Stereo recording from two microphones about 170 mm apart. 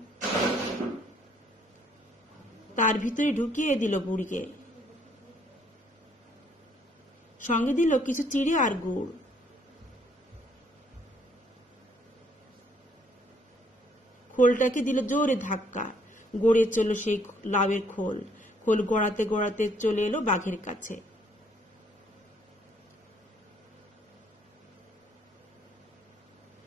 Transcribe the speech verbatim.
তার ভিতরে ঢুকিয়ে দিল বুড়িকে। সঙ্গে দিল কিছু চিড়ে আর গুড়। খোলটাকে দিল জোরে ধাক্কা, গড়ে চলল সেই লাউয়ের খোল। খোল গড়াতে গড়াতে চলে এলো বাঘের কাছে।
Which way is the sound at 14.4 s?
50° left (ahead or behind).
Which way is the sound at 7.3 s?
50° left (ahead or behind).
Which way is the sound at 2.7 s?
50° left (ahead or behind).